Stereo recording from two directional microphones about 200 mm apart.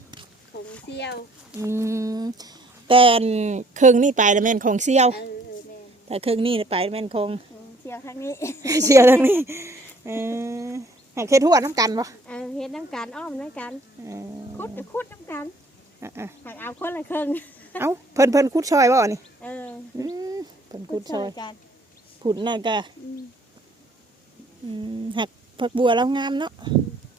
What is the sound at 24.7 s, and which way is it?
Speech, 25° right (ahead or behind).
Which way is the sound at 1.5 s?
15° right (ahead or behind).